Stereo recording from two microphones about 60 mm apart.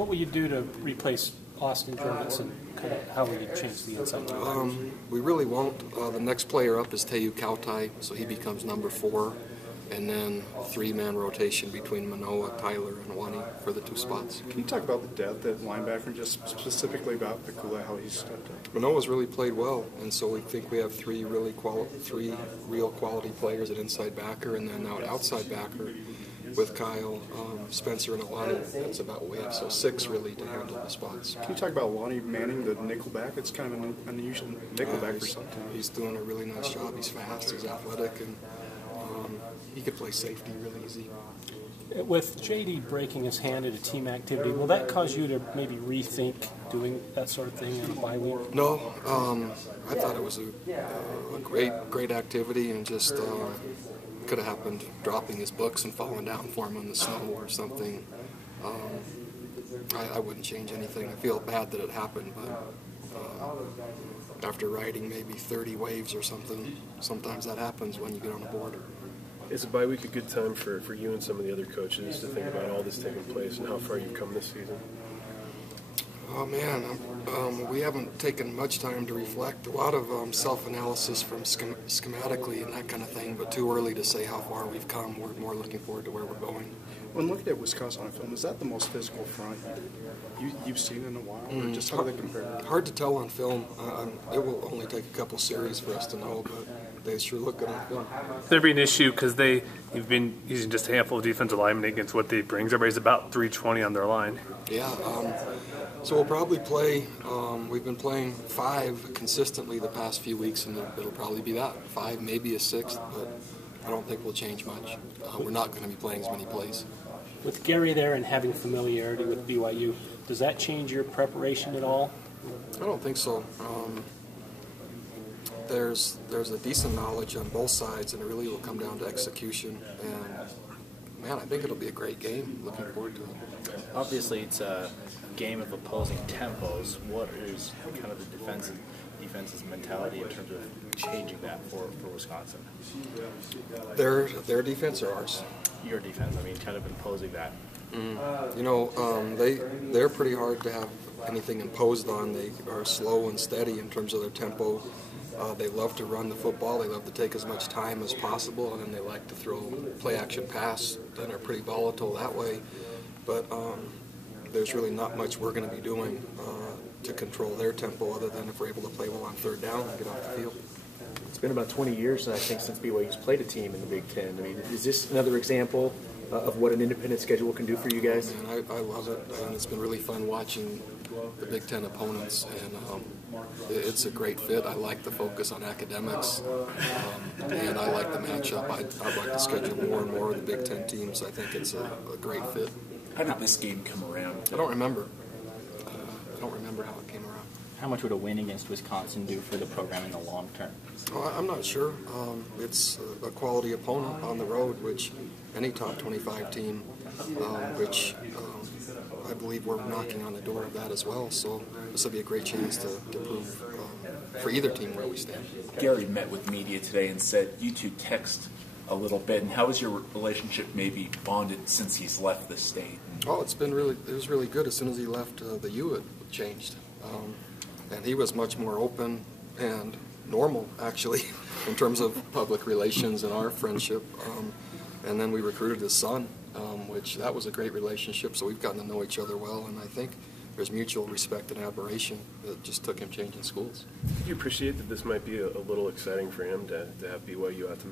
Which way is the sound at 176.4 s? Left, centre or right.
Centre.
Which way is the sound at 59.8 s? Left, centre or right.
Centre.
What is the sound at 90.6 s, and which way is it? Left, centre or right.
A man's voice, centre.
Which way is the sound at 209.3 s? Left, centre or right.
Centre.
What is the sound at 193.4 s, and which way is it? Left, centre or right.
Speech, left.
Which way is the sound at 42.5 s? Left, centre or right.
Left.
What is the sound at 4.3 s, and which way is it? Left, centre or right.
Speech, centre.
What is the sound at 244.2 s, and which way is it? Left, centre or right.
Speech, right.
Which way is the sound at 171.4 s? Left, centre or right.
Centre.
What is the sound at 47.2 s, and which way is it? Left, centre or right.
Speech, left.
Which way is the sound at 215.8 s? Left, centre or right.
Left.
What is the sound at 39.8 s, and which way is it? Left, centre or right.
Speech, centre.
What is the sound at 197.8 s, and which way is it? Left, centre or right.
Speech, left.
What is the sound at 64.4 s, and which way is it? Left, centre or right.
A man's voice, centre.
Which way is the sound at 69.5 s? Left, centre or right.
Right.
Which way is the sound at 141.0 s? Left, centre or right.
Centre.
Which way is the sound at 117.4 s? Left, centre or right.
Left.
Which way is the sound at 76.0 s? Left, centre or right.
Centre.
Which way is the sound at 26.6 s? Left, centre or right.
Centre.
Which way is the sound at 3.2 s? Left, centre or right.
Left.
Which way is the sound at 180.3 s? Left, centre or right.
Centre.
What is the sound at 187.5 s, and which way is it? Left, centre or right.
Speech, centre.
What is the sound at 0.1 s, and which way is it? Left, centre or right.
A man's voice, left.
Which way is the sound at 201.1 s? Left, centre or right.
Centre.